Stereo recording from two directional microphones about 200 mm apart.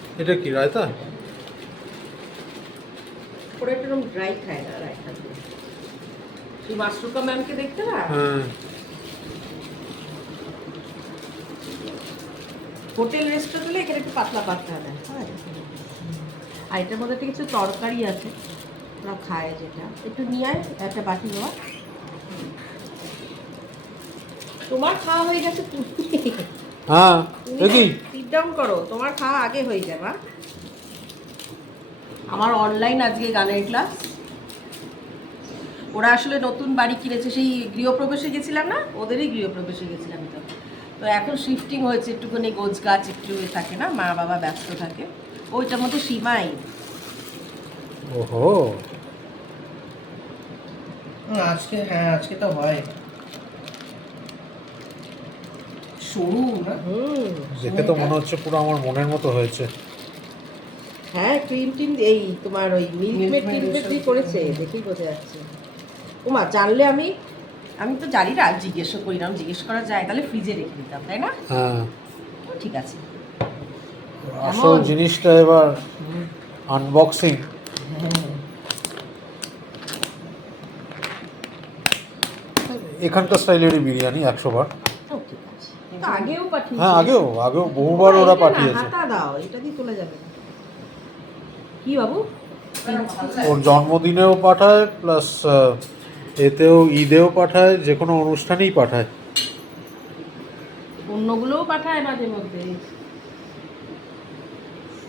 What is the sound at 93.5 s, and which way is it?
A woman's voice, 15° right (ahead or behind).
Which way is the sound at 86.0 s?
15° right (ahead or behind).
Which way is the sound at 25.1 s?
20° right (ahead or behind).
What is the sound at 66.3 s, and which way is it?
Speech, 20° right (ahead or behind).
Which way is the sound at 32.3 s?
5° left (ahead or behind).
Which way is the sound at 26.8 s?
15° right (ahead or behind).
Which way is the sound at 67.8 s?
Centre (ahead or behind).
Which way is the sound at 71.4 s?
15° right (ahead or behind).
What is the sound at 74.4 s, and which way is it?
A man's voice, 20° right (ahead or behind).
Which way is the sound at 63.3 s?
20° right (ahead or behind).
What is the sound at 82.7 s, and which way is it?
Speech, 10° right (ahead or behind).